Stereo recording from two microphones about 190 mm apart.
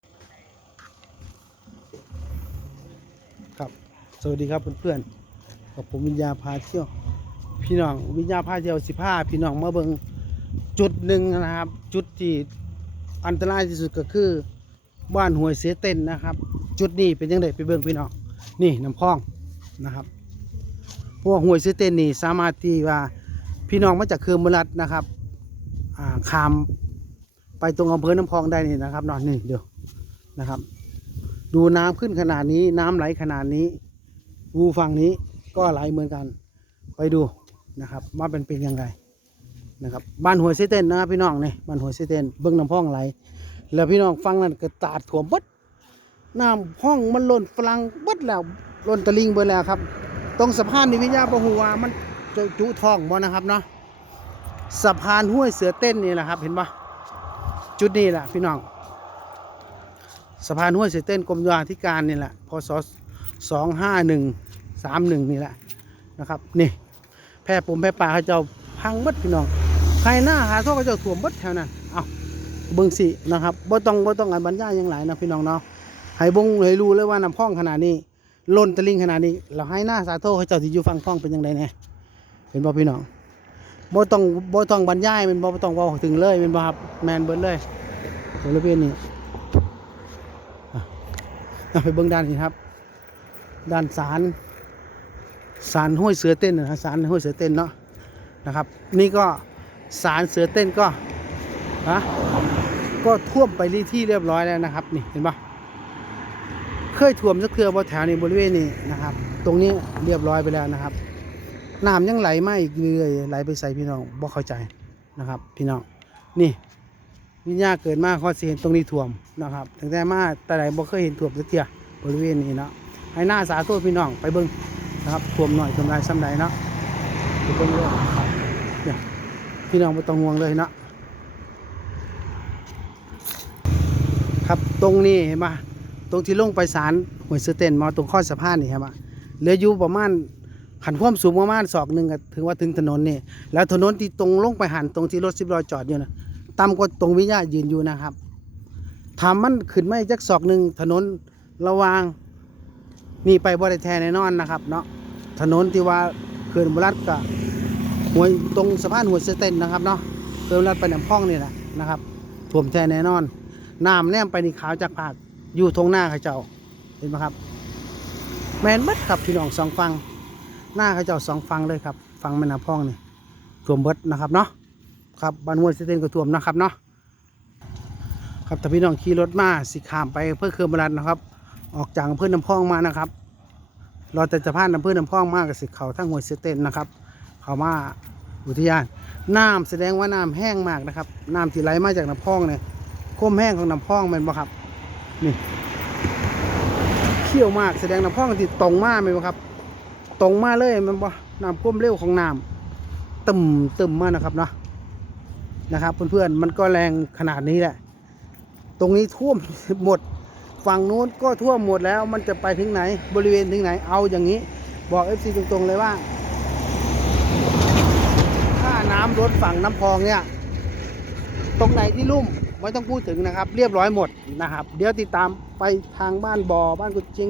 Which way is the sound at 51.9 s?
60° left (ahead or behind).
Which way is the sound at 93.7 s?
15° right (ahead or behind).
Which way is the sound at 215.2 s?
40° left (ahead or behind).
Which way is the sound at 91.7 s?
40° right (ahead or behind).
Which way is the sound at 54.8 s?
15° right (ahead or behind).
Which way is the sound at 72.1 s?
55° left (ahead or behind).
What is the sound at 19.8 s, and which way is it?
Speech, 60° right (ahead or behind).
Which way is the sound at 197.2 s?
10° right (ahead or behind).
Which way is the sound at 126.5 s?
40° left (ahead or behind).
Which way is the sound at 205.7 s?
15° right (ahead or behind).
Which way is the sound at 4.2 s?
Centre (ahead or behind).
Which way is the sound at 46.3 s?
40° right (ahead or behind).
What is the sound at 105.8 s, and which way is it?
Vehicle, 40° right (ahead or behind).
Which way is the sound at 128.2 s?
50° right (ahead or behind).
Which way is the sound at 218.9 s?
10° right (ahead or behind).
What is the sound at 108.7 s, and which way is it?
Speech, 60° right (ahead or behind).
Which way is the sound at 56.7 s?
20° right (ahead or behind).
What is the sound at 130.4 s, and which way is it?
Speech, 15° right (ahead or behind).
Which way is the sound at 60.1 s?
5° right (ahead or behind).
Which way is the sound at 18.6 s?
5° right (ahead or behind).